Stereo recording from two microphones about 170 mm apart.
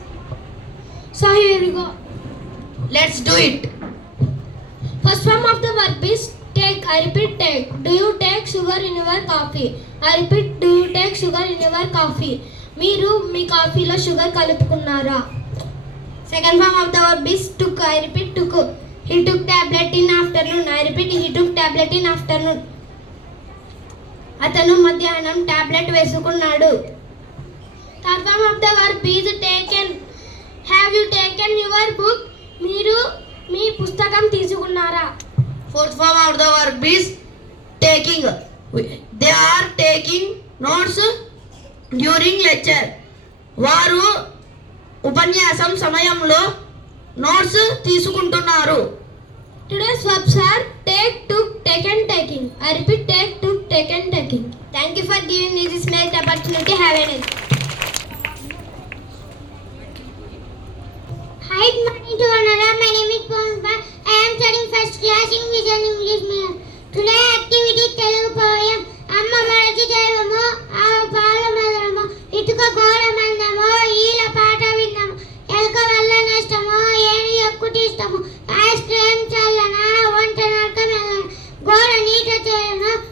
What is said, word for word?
So here we go. Let's do it. First form of the verb is take. I repeat, take. Do you take sugar in your coffee? I repeat, do you take sugar in your coffee? మీరు మీ కాఫీలో sugar కలుపుకున్నారా? Second form of the verb is took. I repeat, took. He took tablet in afternoon. I repeat, he took tablet in afternoon. అతను మధ్యాహ్నం tablet వేసుకున్నాడు. Third form of the verb is taken. Have you taken your book? మీరు మీ పుస్తకం తీసుకున్నారా? Fourth form of the verb is taking. They are taking notes during lecture. వారు ఉపన్యాసం సమయంలో notes తీసుకుంటున్నారు. Today's verbs are take, took, taken, taking. I repeat, take, took, taken, taking. Thank you for giving me this great opportunity. Have a nice day. Hi, good morning to all. My name is Pompa. I am studying first class in Vision English Medium. Today activity Telugu poem. Amma Marachi Devamo, Ava Pala Madamo, Ituka Gola Mandamo, Ila Pata Vindamo, Elka Valla Nastamo, Yeni Yakutistamo, Ice cream Chalana, Vanta Narka Melana, Gola Nita Chelana.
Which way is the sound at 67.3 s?
70° left (ahead or behind).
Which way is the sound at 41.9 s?
70° left (ahead or behind).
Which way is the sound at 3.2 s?
65° left (ahead or behind).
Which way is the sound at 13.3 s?
75° left (ahead or behind).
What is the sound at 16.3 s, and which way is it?
A woman's voice, 70° left (ahead or behind).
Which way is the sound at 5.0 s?
65° left (ahead or behind).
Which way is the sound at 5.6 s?
65° left (ahead or behind).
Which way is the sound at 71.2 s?
70° left (ahead or behind).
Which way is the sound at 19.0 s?
70° left (ahead or behind).